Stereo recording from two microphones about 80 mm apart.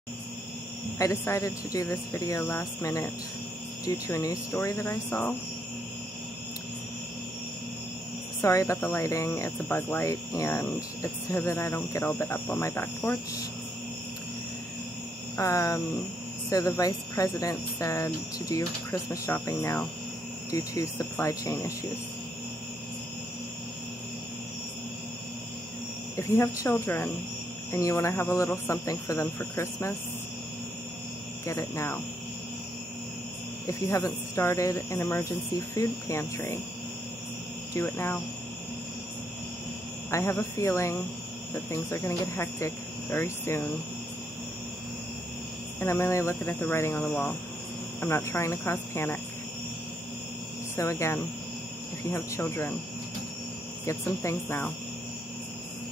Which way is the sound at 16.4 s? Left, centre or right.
Left.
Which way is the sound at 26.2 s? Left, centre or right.
Left.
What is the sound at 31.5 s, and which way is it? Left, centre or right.
Speech, left.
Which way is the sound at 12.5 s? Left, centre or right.
Left.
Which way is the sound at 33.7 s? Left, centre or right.
Left.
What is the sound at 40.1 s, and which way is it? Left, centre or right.
Speech, left.